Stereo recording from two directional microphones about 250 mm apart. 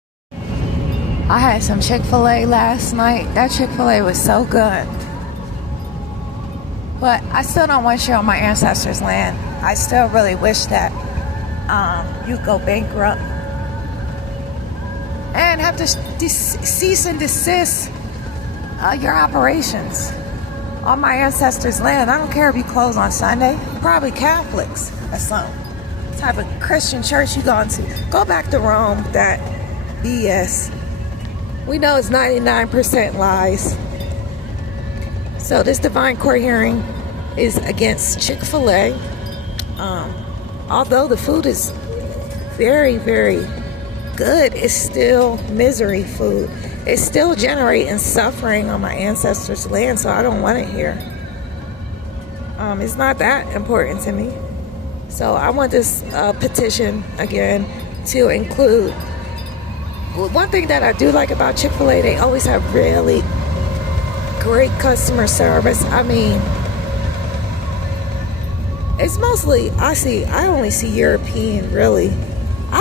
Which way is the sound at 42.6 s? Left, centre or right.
Left.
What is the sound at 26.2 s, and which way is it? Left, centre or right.
A woman's voice, left.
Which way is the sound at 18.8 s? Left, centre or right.
Left.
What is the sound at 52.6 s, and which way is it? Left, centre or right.
A woman's voice, left.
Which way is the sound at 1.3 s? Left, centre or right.
Left.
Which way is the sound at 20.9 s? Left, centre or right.
Left.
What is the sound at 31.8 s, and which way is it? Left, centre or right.
A woman's voice, left.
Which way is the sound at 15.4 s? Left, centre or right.
Left.